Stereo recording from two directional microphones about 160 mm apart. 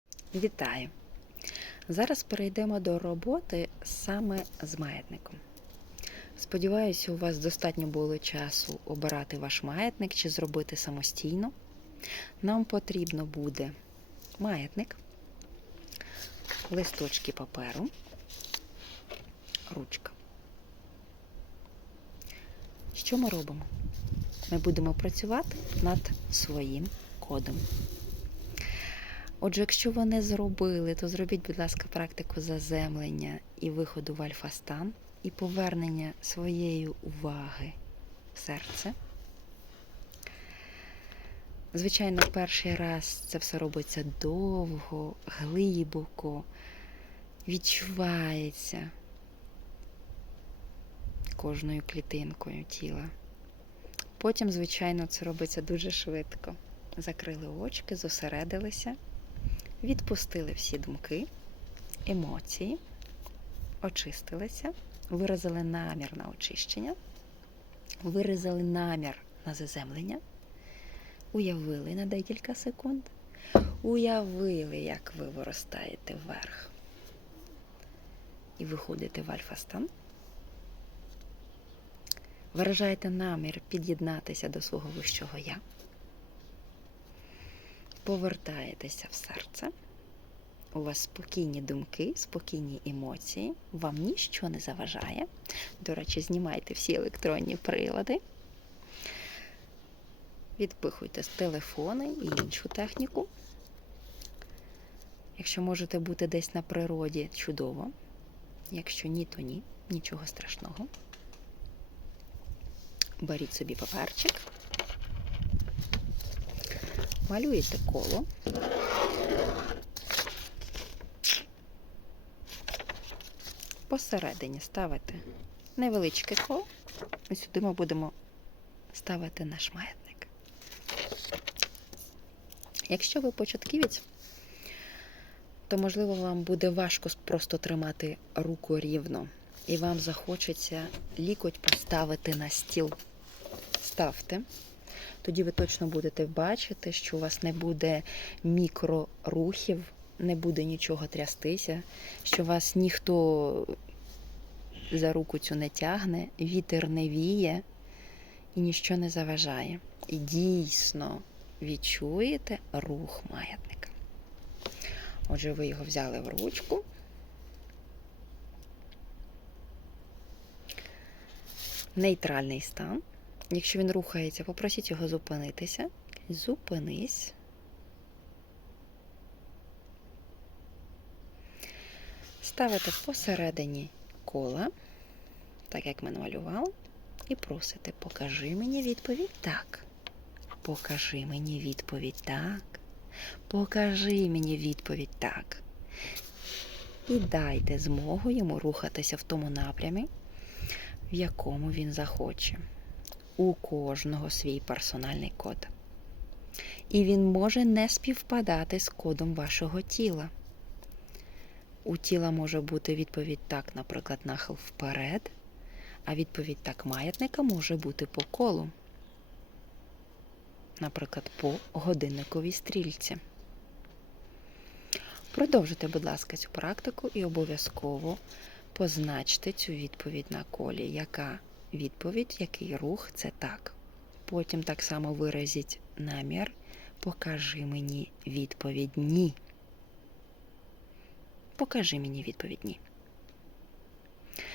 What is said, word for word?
Вітаю! Зараз перейдемо до роботи саме з маятником. Сподіваюся, у вас достатньо було часу обирати ваш маятник чи зробити самостійно. Нам потрібно буде маятник, листочки паперу, ручка. Що ми робимо? Ми будемо працювати над своїм кодом. Отже, якщо ви не зробили, то зробіть, будь ласка, практику заземлення і виходу в альфа-стан і повернення своєї уваги в серце. Звичайно, перший раз це все робиться довго, глибоко, відчувається кожною клітинкою тіла. Потім, звичайно, це робиться дуже швидко. Закрили очки, зосередилися, відпустили всі думки, емоції, очистилися, виразили намір на очищення, виразили намір на заземлення, уявили на декілька секунд, уявили, як ви виростаєте вверх і виходите в альфа-стан. Виражаєте намір під'єднатися до свого вищого «Я». Повертаєтеся в серце. У вас спокійні думки, спокійні емоції. Вам ніщо не заважає. До речі, знімайте всі електронні прилади. Відпихуйте з телефони і іншу техніку. Якщо можете бути десь на природі, чудово. Якщо ні, то ні. Нічого страшного. Беріть собі паперчик. Малюєте коло. Посередині ставите невеличке коло. І сюди ми будемо ставити наш маятник. Якщо ви початківець, то, можливо, вам буде важко просто тримати руку рівно. І вам захочеться лікоть поставити на стіл. Ставте. Тоді ви точно будете бачити, що у вас не буде мікрорухів, не буде нічого трястися, що вас ніхто за руку цю не тягне, вітер не віє і ніщо не заважає. І дійсно відчуєте рух маятника. Отже, ви його взяли в ручку. Нейтральний стан. Якщо він рухається, попросіть його зупинитися. Зупинись. Ставите посередині кола, так як ми намалювали, і просите, покажи мені відповідь так. Покажи мені відповідь так. Покажи мені відповідь так. І дайте змогу йому рухатися в тому напрямі, в якому він захоче. У кожного свій персональний код. І він може не співпадати з кодом вашого тіла. У тіла може бути відповідь так, наприклад, нахил вперед, а відповідь так маятника може бути по колу. Наприклад, по годинниковій стрільці. Продовжуйте, будь ласка, цю практику і обов'язково позначте цю відповідь на колі, яка відповідь, який рух – це так. Потім так само виразіть намір. Покажи мені відповідь «ні». Покажи мені відповідь «ні».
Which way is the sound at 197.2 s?
10° right (ahead or behind).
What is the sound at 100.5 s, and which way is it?
Speech, 5° right (ahead or behind).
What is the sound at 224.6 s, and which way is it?
Speech, 10° right (ahead or behind).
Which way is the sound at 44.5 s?
10° right (ahead or behind).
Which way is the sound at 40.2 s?
10° right (ahead or behind).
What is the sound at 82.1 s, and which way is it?
Speech, 10° right (ahead or behind).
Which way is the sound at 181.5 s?
10° right (ahead or behind).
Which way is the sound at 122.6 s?
45° left (ahead or behind).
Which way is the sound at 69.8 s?
10° right (ahead or behind).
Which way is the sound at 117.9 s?
25° left (ahead or behind).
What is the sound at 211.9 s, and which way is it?
Speech, 10° right (ahead or behind).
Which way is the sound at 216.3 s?
10° right (ahead or behind).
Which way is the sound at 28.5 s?
10° right (ahead or behind).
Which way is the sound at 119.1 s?
20° left (ahead or behind).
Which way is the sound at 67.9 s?
10° right (ahead or behind).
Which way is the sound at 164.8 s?
10° right (ahead or behind).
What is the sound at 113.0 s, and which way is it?
Speech, 10° right (ahead or behind).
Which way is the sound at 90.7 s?
10° right (ahead or behind).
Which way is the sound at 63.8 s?
10° right (ahead or behind).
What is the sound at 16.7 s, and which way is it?
Speech, 10° right (ahead or behind).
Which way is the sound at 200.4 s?
15° right (ahead or behind).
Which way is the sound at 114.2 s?
30° left (ahead or behind).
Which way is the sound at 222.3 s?
10° right (ahead or behind).